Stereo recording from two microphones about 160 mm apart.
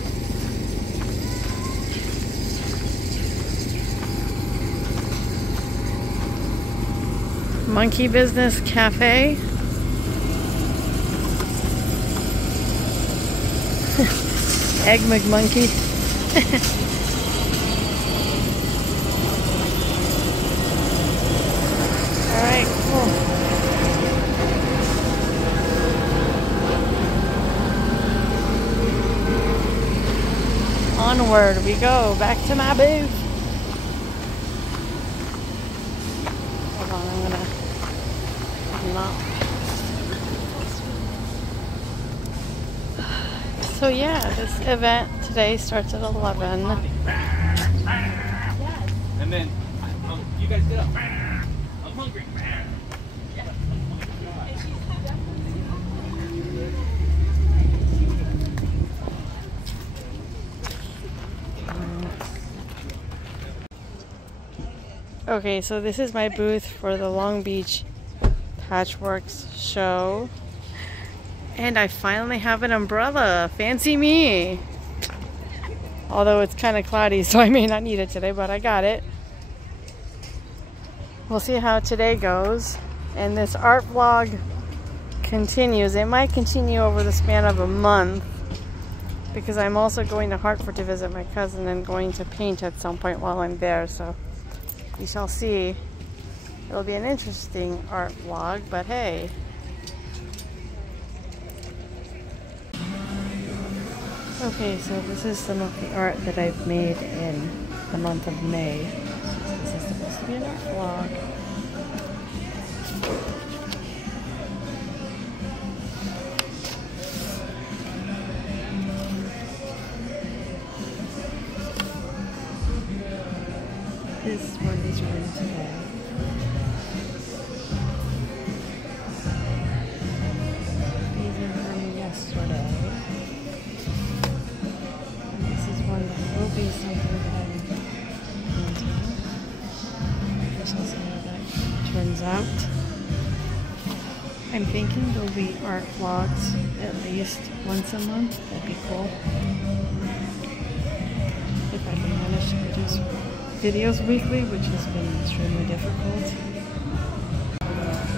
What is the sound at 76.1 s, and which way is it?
Speech, 5° left (ahead or behind).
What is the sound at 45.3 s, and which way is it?
Speech, 15° left (ahead or behind).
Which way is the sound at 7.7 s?
15° left (ahead or behind).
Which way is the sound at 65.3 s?
5° left (ahead or behind).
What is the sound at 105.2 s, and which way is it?
Speech, 15° left (ahead or behind).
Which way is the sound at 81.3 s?
15° left (ahead or behind).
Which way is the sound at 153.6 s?
10° left (ahead or behind).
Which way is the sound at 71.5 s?
5° left (ahead or behind).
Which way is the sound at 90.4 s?
10° left (ahead or behind).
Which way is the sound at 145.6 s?
10° left (ahead or behind).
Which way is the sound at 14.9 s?
15° left (ahead or behind).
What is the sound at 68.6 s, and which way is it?
Speech, 10° left (ahead or behind).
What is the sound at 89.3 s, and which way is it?
Speech, 10° left (ahead or behind).